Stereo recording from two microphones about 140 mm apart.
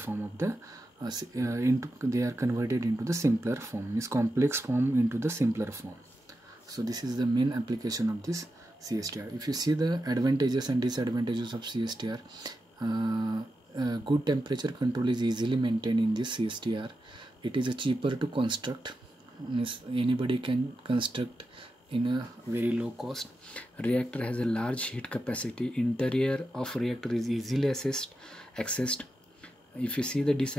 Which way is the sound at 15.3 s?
35° right (ahead or behind).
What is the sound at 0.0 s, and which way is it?
Speech, 15° right (ahead or behind).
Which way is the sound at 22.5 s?
10° right (ahead or behind).